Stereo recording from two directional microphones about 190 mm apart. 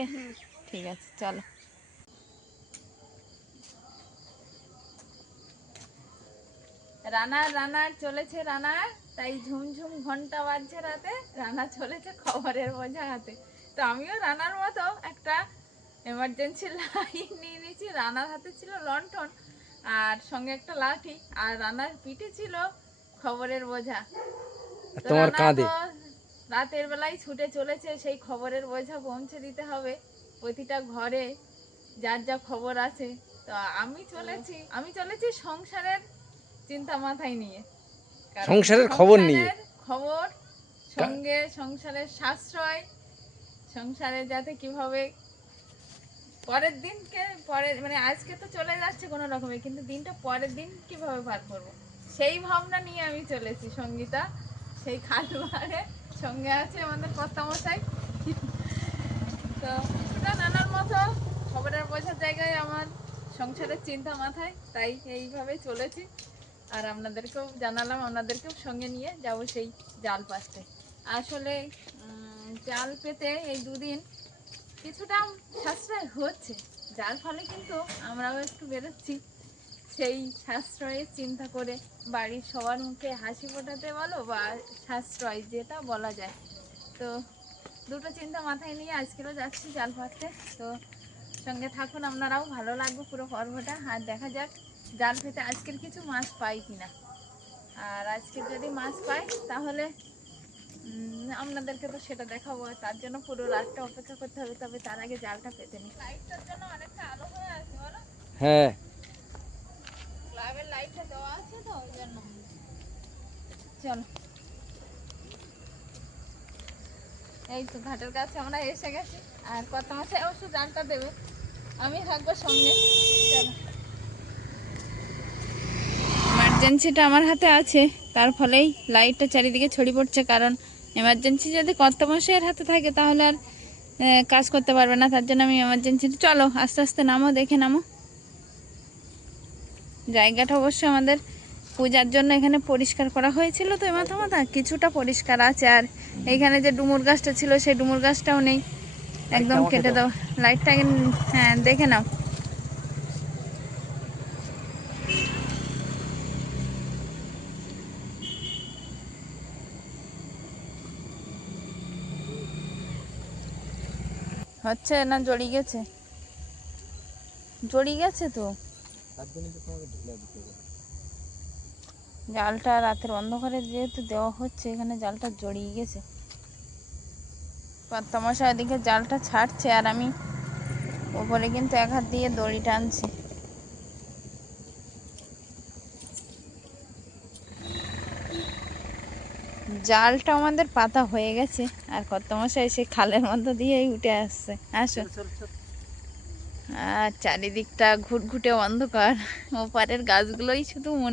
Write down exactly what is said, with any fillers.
ঠিক আছে চলো। রানার রানার চলেছে রানার, তাই ঝুমঝুম ঘন্টা বাজছে রাতে, রানা চলেছে খবরের বোঝা হাতে। তো আমিও রানার মতো একটা এমার্জেন্সি লাইন নিয়ে নিয়েছি। রানার হাতে ছিল লণ্ঠন আর সঙ্গে একটা লাঠি, আর রানার পিঠে ছিল খবরের বোঝা। তোমার কাঁধে রাতের বেলায় ছুটে চলেছে সেই খবরের বোঝা পৌঁছে দিতে হবে প্রতিটা ঘরে যার যা খবর আছে। তো আমি চলেছি আমি চলেছি সংসারের চিন্তা মাথায় নিয়ে, সংসারের খবর নিয়ে, খবর সঙ্গে সংসারের সাশ্রয়, সংসারে যাতে কিভাবে পরের দিনকে পরের মানে আজকে তো চলে যাচ্ছে কোনো রকমে, কিন্তু দিনটা পরের দিন কিভাবে পার করবো সেই ভাবনা নিয়ে আমি চলেছি সঙ্গীতা। সেই খালবারে সঙ্গে আছে আমাদের কর্তামশাই। তো নানার মতো খবরের বোঝার জায়গায় আমার সংসারের চিন্তা মাথায়, তাই এইভাবে চলেছি। আর আপনাদেরকেও জানালাম, আপনাদেরকেও সঙ্গে নিয়ে যাব সেই জাল পাততে। আসলে জাল পেতে এই দুদিন কিছুটা সাশ্রয় হচ্ছে, যার ফলে কিন্তু আমরাও একটু বেরোচ্ছি সেই সাশ্রয়ের চিন্তা করে, বাড়ির সবার মুখে হাসি ফোটাতে বলো বা সাশ্রয় যেটা বলা যায়। তো দুটো চিন্তা মাথায় নিয়ে আজকেও যাচ্ছি জাল পাততে। তো সঙ্গে থাকুন আপনারাও, ভালো লাগবে পুরো পর্বটা। আর দেখা যাক জাল পেতে আজকের কিছু মাছ পাই কিনা। আর আজকে যদি মাছ পাই তাহলে আপনাদেরকে তো সেটা দেখাবো, তার জন্য পুরো রাতটা অপেক্ষা করতে হবে। তবে তার আগে জালটা পেতে নিই। লাইটটার জন্য অনেকটা আলো হয়ে আছে বলো। হ্যাঁ, ক্লাবের লাইটটা দেওয়া আছে তো ওই জন্য। চলো, এই তো ঘাটের কাছে আমরা এসে গেছি। আর কত মাসে অবশ্য জালটা দেবে, আমি থাকবো সঙ্গে। চলো, এমার্জেন্সিটা আমার হাতে আছে, তার ফলেই লাইটটা চারিদিকে ছড়িয়ে পড়ছে। কারণ এমার্জেন্সি যদি কর্তামশাইয়ের হাতে থাকে তাহলে আর কাজ করতে পারবে না, তার জন্য আমি এমার্জেন্সি। চলো আস্তে আস্তে নামো, দেখে নামো। জায়গাটা অবশ্য আমাদের পূজার জন্য এখানে পরিষ্কার করা হয়েছিল, তো এ মাথা মাথা কিছুটা পরিষ্কার আছে। আর এইখানে যে ডুমুর গাছটা ছিল সেই ডুমুর গাছটাও নেই, একদম কেটে দাও। লাইটটা হ্যাঁ দেখে নাও। হচ্ছে না জড়িয়ে গেছে, জড়িয়ে গেছে তো। জালটা রাতের অন্ধকারে যেহেতু দেওয়া হচ্ছে, এখানে জালটা জড়িয়ে গেছে। কর্তামশাই এদিকে জালটা ছাড়ছে আর আমি ওপরে কিন্তু এক হাত দিয়ে দড়ি টানছি। জালটা আমাদের পাতা হয়ে গেছে, আর কর্তামশাই সেই খালের মধ্যে দিয়েই উঠে আসছে। আসো। আর চারিদিকটা ঘুটঘুটে অন্ধকার, ওপারের গাছগুলোই শুধু মনে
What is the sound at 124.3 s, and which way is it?
Vehicle, 60° right (ahead or behind).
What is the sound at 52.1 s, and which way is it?
A woman's voice, 25° right (ahead or behind).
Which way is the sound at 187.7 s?
50° left (ahead or behind).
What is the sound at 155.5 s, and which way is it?
Vehicle, 55° left (ahead or behind).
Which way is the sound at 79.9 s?
Centre (ahead or behind).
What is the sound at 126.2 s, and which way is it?
Vehicle, 20° right (ahead or behind).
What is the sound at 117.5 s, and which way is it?
Speech, 5° right (ahead or behind).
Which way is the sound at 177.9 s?
Centre (ahead or behind).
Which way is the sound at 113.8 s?
15° right (ahead or behind).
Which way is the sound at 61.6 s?
5° left (ahead or behind).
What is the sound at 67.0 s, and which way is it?
Speech, 5° right (ahead or behind).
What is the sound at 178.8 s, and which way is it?
Speech, 5° right (ahead or behind).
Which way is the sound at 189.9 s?
Centre (ahead or behind).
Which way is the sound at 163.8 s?
45° left (ahead or behind).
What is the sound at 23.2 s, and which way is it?
Speech, centre (ahead or behind).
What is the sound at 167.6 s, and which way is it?
A woman's voice, 10° right (ahead or behind).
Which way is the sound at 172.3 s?
5° right (ahead or behind).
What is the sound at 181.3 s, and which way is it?
Speech, 10° right (ahead or behind).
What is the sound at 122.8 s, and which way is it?
Speech, 55° right (ahead or behind).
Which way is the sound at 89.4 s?
5° right (ahead or behind).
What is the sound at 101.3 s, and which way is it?
Speech, centre (ahead or behind).